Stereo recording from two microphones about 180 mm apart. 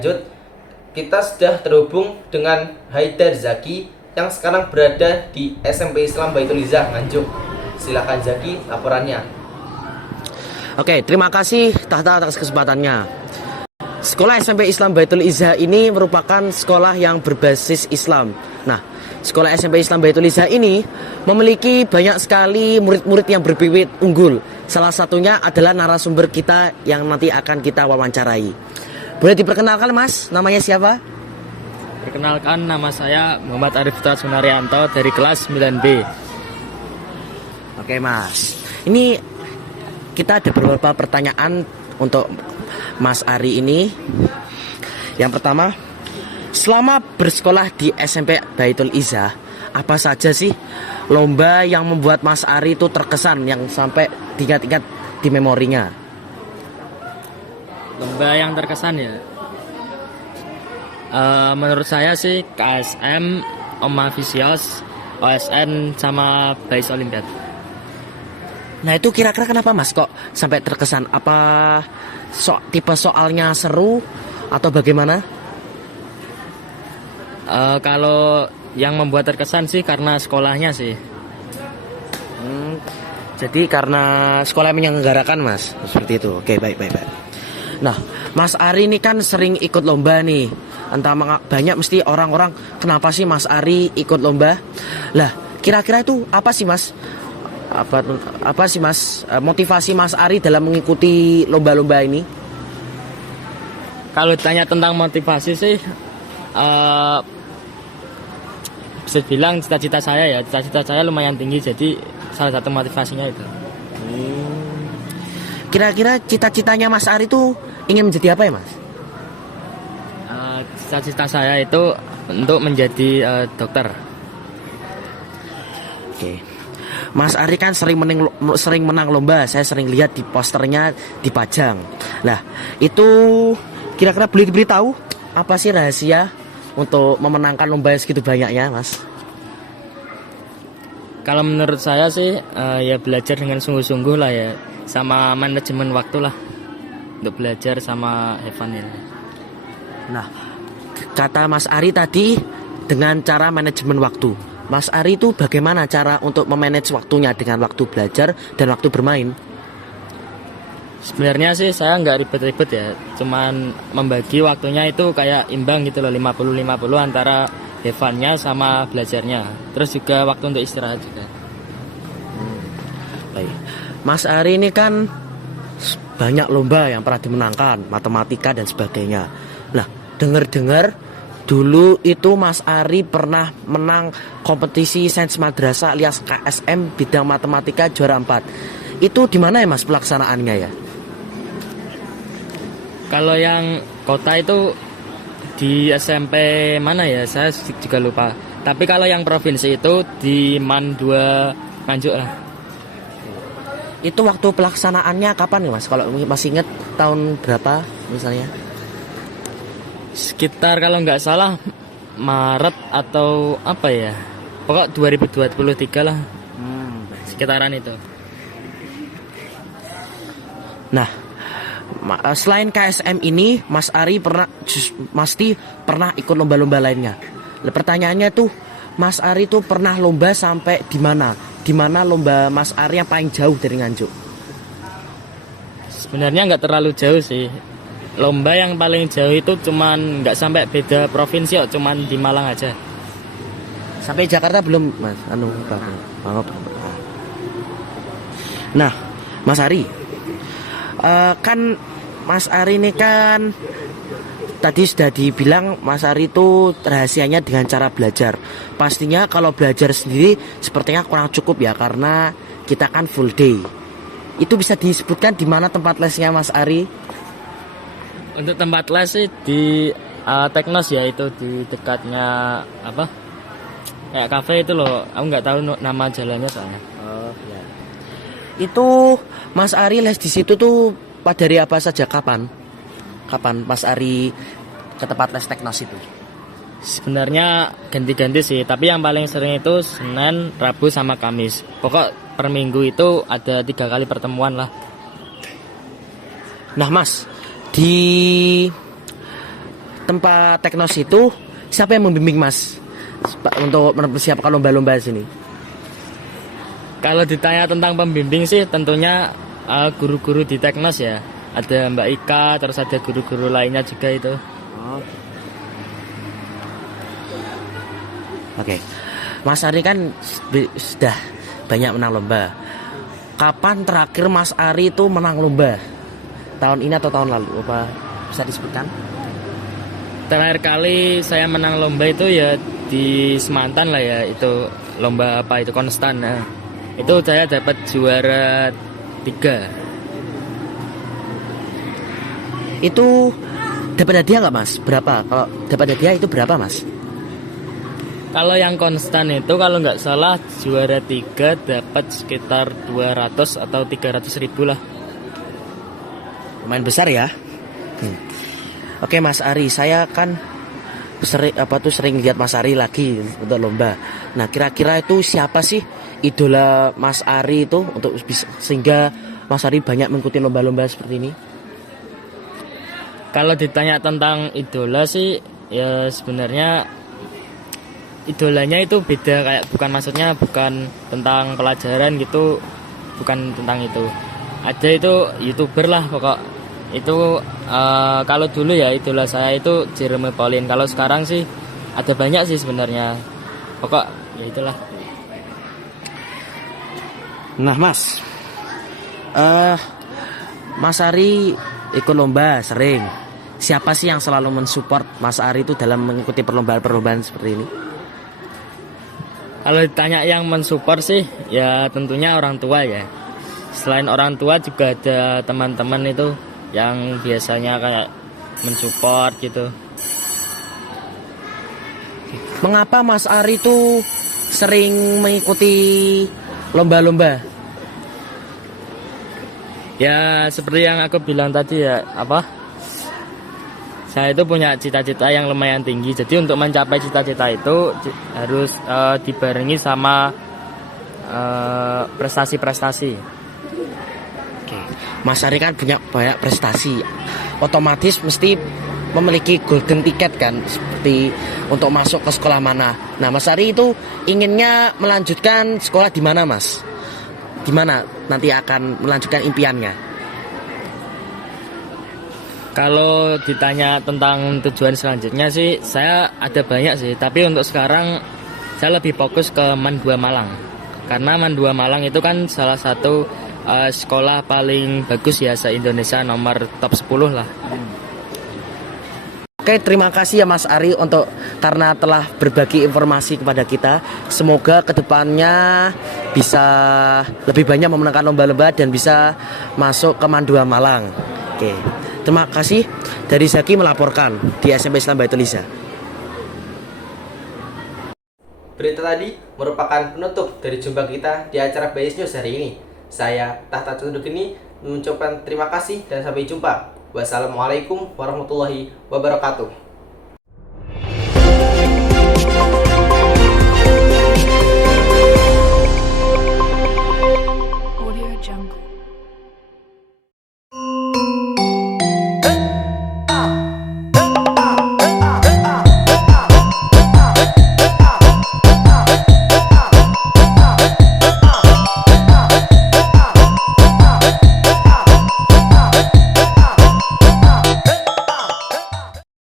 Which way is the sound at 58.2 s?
80° right.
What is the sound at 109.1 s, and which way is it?
Speech, 35° right (ahead or behind).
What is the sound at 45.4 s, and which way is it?
Speech, 45° right (ahead or behind).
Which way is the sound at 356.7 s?
50° right (ahead or behind).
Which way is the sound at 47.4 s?
65° right (ahead or behind).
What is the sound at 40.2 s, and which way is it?
A man's voice, 55° right (ahead or behind).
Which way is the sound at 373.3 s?
50° right (ahead or behind).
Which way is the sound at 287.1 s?
35° right (ahead or behind).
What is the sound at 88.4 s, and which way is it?
A man's voice, 60° right (ahead or behind).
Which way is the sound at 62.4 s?
40° right (ahead or behind).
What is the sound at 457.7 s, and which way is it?
A man's voice, 85° right.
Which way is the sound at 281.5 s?
55° right (ahead or behind).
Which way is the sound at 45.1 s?
60° right (ahead or behind).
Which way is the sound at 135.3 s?
60° right (ahead or behind).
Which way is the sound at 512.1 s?
Centre (ahead or behind).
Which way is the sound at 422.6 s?
60° right (ahead or behind).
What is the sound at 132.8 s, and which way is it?
Speech, 65° right (ahead or behind).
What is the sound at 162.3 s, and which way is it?
A man's voice, 50° right (ahead or behind).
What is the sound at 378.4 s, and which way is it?
Speech, 50° right (ahead or behind).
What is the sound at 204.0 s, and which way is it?
Speech, 70° right (ahead or behind).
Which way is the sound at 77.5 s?
55° right (ahead or behind).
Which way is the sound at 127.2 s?
70° right (ahead or behind).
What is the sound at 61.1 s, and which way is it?
A man's voice, 65° right (ahead or behind).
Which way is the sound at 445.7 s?
65° right (ahead or behind).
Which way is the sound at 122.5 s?
55° right (ahead or behind).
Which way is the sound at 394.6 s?
40° right (ahead or behind).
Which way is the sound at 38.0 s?
15° right (ahead or behind).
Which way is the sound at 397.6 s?
40° right (ahead or behind).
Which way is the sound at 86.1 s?
55° right (ahead or behind).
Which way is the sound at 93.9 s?
60° right (ahead or behind).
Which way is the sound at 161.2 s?
50° right (ahead or behind).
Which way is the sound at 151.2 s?
70° right (ahead or behind).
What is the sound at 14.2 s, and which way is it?
Speech, 75° right (ahead or behind).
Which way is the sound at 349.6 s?
30° right (ahead or behind).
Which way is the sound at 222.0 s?
60° right (ahead or behind).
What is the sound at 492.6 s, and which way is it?
Speech, 65° right (ahead or behind).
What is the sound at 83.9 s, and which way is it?
A man's voice, 40° right (ahead or behind).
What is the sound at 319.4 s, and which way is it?
Speech, 65° right (ahead or behind).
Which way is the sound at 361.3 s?
55° right (ahead or behind).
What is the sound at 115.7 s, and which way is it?
Speech, 70° right (ahead or behind).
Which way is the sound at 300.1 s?
55° right (ahead or behind).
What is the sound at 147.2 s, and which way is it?
Speech, 40° right (ahead or behind).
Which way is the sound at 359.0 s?
60° right (ahead or behind).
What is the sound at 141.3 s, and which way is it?
A man's voice, 50° right (ahead or behind).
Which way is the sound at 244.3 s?
60° right (ahead or behind).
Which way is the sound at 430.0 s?
65° right (ahead or behind).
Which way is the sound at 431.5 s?
15° right (ahead or behind).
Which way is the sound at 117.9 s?
65° right (ahead or behind).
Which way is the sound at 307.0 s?
55° right (ahead or behind).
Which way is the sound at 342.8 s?
60° right (ahead or behind).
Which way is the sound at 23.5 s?
70° right (ahead or behind).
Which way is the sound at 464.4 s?
55° right (ahead or behind).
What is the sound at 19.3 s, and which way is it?
Speech, 75° right (ahead or behind).